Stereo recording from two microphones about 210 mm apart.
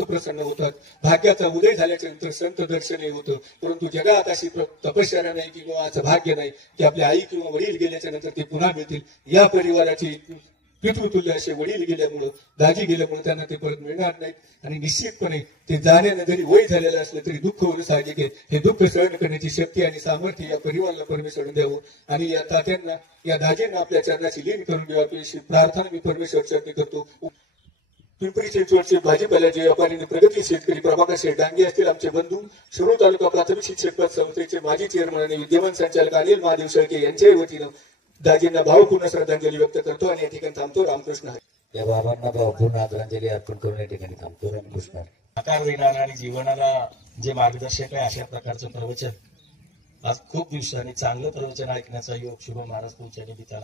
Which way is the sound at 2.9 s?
50° left (ahead or behind).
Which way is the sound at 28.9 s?
55° left (ahead or behind).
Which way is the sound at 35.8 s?
55° left (ahead or behind).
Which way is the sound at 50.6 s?
50° left (ahead or behind).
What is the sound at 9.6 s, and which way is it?
A man's voice, 55° left (ahead or behind).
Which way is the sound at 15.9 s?
55° left (ahead or behind).